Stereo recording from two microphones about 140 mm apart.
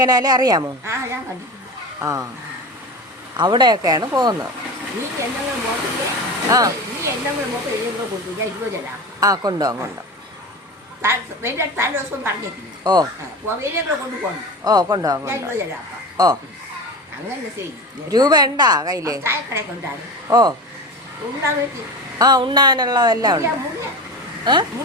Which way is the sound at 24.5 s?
35° right (ahead or behind).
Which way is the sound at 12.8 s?
30° right (ahead or behind).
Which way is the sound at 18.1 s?
30° right (ahead or behind).